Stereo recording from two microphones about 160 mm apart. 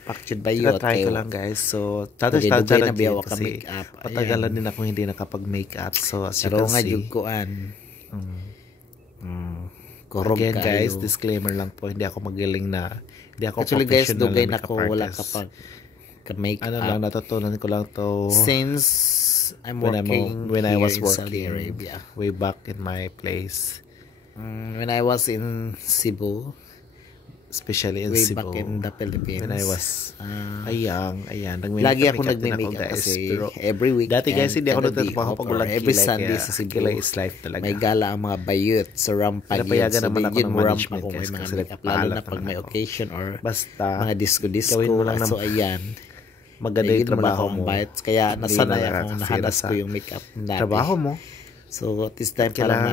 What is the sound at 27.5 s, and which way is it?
Speech, 20° left (ahead or behind).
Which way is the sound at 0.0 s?
15° left (ahead or behind).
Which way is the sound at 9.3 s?
20° left (ahead or behind).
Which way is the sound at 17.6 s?
20° left (ahead or behind).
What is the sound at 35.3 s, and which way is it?
Speech, 15° left (ahead or behind).